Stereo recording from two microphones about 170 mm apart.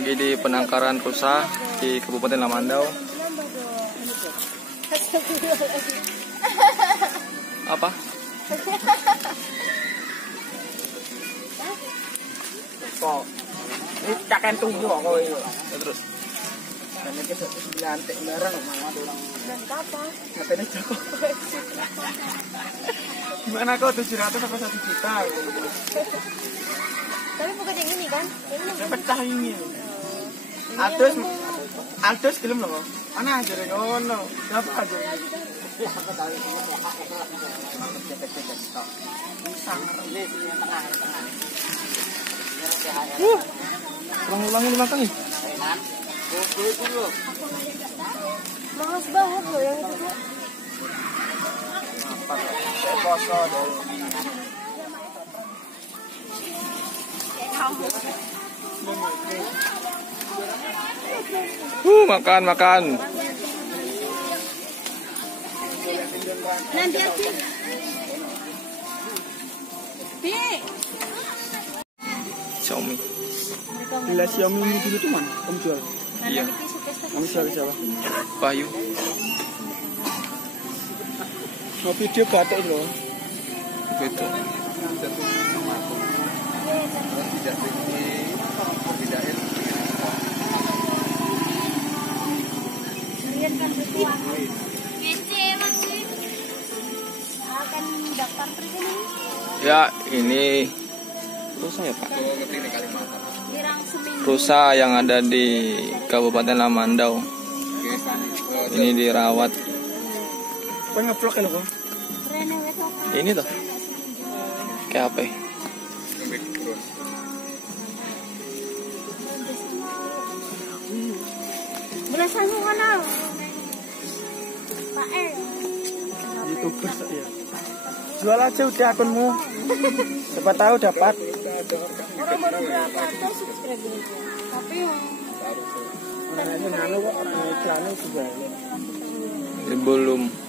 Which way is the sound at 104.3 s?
Centre (ahead or behind).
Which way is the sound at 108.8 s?
Centre (ahead or behind).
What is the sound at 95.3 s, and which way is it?
Music, 50° left (ahead or behind).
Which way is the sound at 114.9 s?
Centre (ahead or behind).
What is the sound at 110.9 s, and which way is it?
Speech, 35° right (ahead or behind).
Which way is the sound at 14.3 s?
Centre (ahead or behind).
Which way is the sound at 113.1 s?
15° right (ahead or behind).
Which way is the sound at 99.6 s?
5° left (ahead or behind).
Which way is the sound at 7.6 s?
15° right (ahead or behind).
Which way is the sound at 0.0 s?
10° left (ahead or behind).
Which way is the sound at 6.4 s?
15° right (ahead or behind).